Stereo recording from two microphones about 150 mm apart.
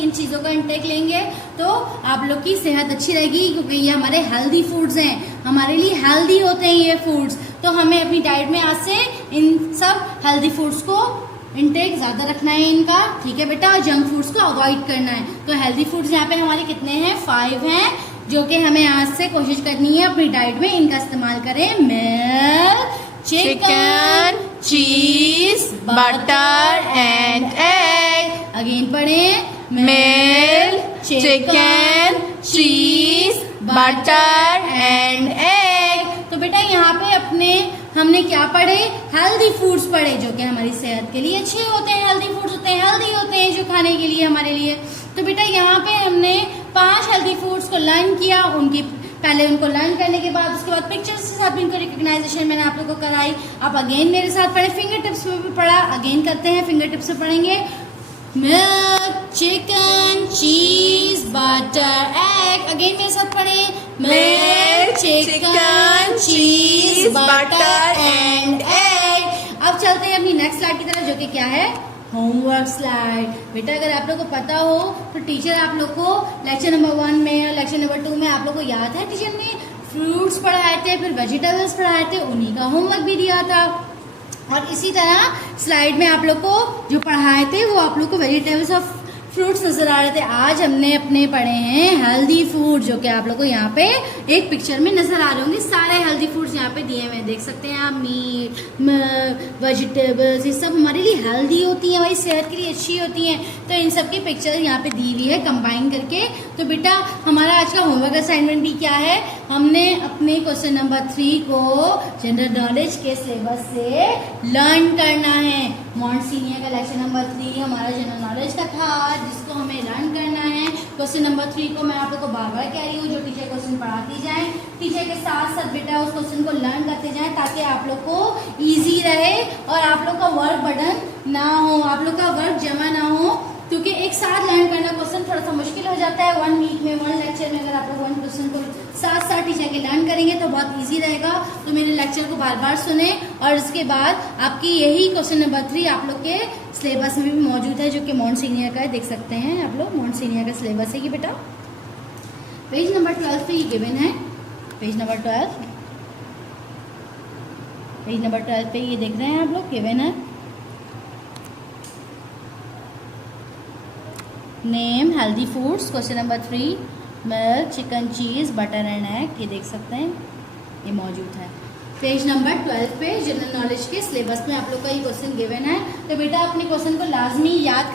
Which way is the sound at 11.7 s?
50° left (ahead or behind).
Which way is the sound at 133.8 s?
55° right (ahead or behind).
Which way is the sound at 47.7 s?
55° left (ahead or behind).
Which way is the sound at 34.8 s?
Centre (ahead or behind).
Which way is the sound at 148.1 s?
60° left (ahead or behind).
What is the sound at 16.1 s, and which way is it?
A woman's voice, 50° left (ahead or behind).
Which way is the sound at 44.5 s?
60° left (ahead or behind).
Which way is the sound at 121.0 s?
50° right (ahead or behind).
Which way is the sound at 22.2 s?
55° left (ahead or behind).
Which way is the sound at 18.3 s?
55° left (ahead or behind).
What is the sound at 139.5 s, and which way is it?
A woman's voice, 60° left (ahead or behind).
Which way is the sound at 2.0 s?
65° left (ahead or behind).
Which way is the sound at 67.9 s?
45° left (ahead or behind).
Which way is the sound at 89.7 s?
55° left (ahead or behind).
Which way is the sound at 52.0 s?
40° left (ahead or behind).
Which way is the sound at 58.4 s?
50° left (ahead or behind).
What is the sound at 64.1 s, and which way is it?
Speech, 15° left (ahead or behind).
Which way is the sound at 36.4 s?
45° left (ahead or behind).